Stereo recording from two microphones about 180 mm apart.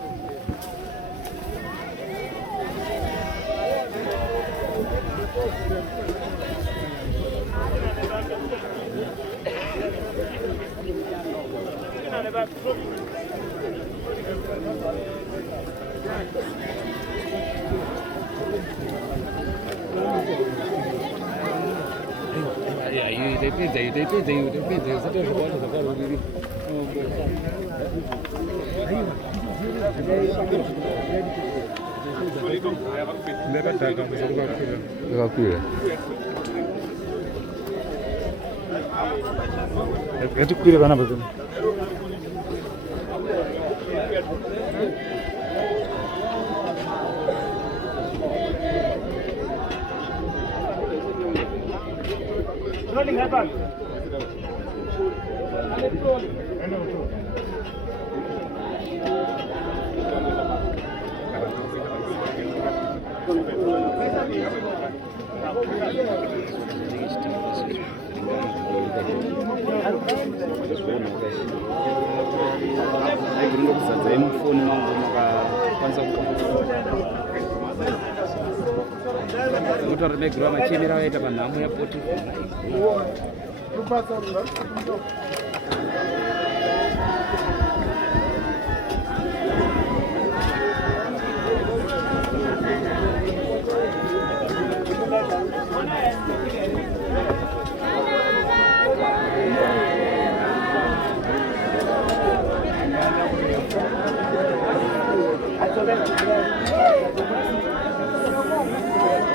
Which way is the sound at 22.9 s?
50° right (ahead or behind).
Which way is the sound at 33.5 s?
70° right (ahead or behind).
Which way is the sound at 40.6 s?
15° right (ahead or behind).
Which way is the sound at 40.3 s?
35° right (ahead or behind).